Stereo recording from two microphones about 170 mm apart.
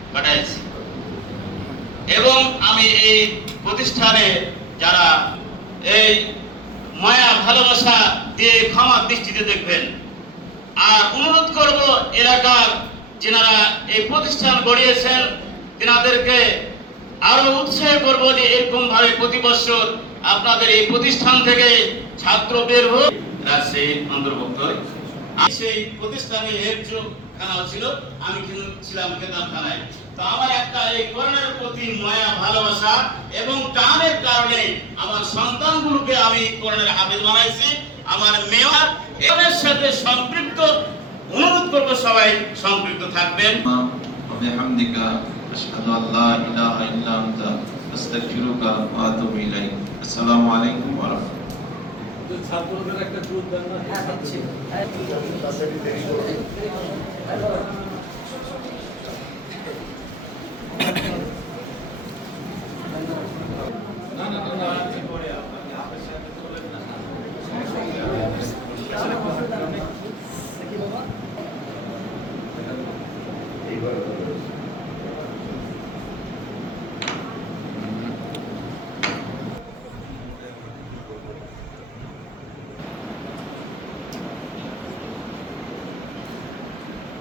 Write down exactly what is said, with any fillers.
পাঠাইছি এবং আমি এই প্রতিষ্ঠানে যারা এই মায়া ভালোবাসা দিয়ে ক্ষমার দৃষ্টিতে দেখবেন আর অনুরোধ করব এলাকার যারা এই প্রতিষ্ঠান গড়িয়েছেন তেনাদেরকে আরো উৎসাহ করব যে এরকম ভাবে প্রতি বছর আপনাদের এই প্রতিষ্ঠান থেকে ছাত্র বের হোক রাজশাহীর অন্তর্ভুক্ত সেই প্রতিষ্ঠানে হেফজো খানা ছিল আমি কিন্তু ছিলাম খেতাবখানায় তো আমার একটা এই কোরআনের প্রতি মায়া ভালোবাসা এবং টানের কারণে আমার সন্তানগুলোকে আমি কোরআনের হাফেজ বানাইছি আমার মেয়ের এর সাথে সম্পৃক্ত অনুরোধ করব সবাই সম্পৃক্ত থাকবেন বিহামদিকা আশহাদু আল্লা ইলাহা ইল্লা আনতা আস্তাগফিরুকা ওয়া আতুবু ইলাইক আসসালামু আলাইকুম ওয়া রাহমাতুল্লাহ ছাত্রদের একটা গ্রুপ দেন না হ্যাঁ দিচ্ছি তাড়াতাড়ি দেরি করুন না না না আজকে পরে আপনি আপনার সাথে চলেন না কি বাবা এইবার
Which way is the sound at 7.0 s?
55° left (ahead or behind).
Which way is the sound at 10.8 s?
60° left (ahead or behind).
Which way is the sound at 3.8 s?
55° left (ahead or behind).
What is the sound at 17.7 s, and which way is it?
A man's voice, 55° left (ahead or behind).